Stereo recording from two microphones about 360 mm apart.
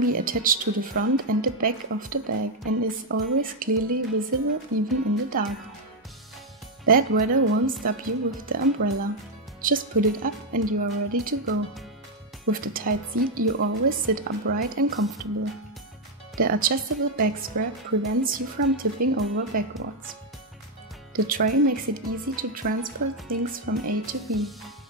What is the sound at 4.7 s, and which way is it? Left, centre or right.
Speech, right.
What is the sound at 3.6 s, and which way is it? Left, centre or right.
Speech, right.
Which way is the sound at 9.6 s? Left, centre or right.
Right.